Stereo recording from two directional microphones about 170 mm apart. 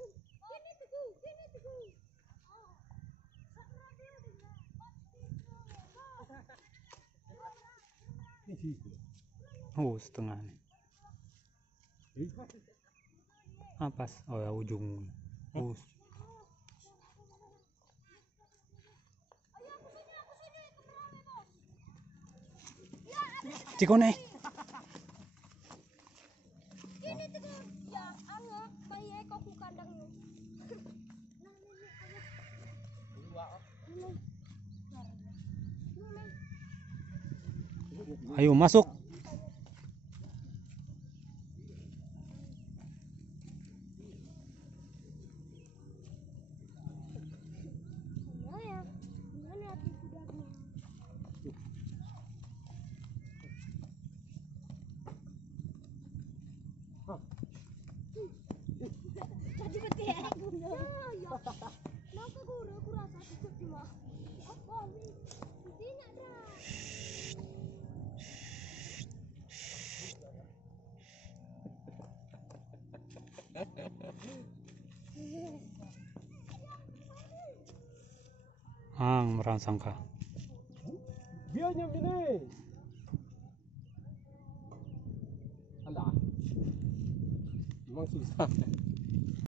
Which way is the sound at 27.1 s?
30° left (ahead or behind).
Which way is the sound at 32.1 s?
40° right (ahead or behind).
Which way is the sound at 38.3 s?
15° right (ahead or behind).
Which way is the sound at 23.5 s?
Centre (ahead or behind).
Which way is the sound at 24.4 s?
10° left (ahead or behind).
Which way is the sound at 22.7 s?
10° left (ahead or behind).